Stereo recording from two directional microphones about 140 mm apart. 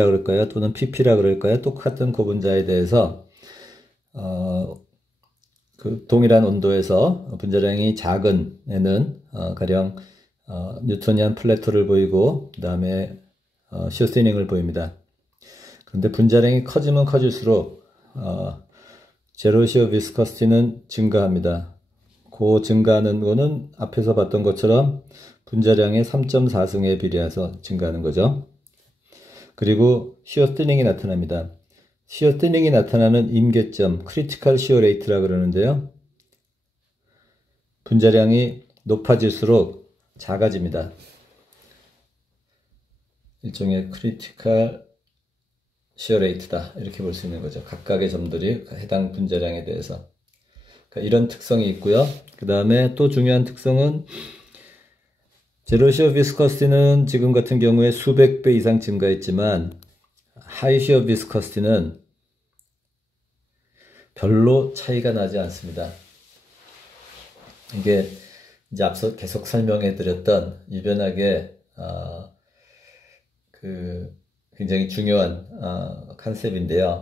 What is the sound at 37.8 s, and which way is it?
Speech, 25° right (ahead or behind).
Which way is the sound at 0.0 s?
20° right (ahead or behind).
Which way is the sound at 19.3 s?
25° right (ahead or behind).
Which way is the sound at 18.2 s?
20° right (ahead or behind).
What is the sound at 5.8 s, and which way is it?
Speech, 25° right (ahead or behind).